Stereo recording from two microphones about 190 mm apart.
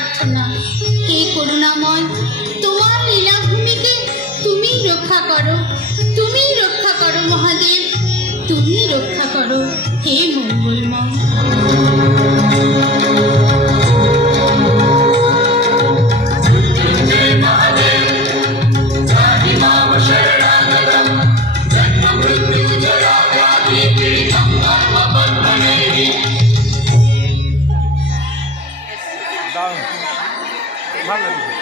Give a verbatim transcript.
না, হে করুণাময়, তোমার লীলাভূমিকে তুমি রক্ষা করো, তুমি রক্ষা করো মহাদেব, তুমি রক্ষা করো হে মঙ্গলময়। Down.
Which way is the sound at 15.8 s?
35° right (ahead or behind).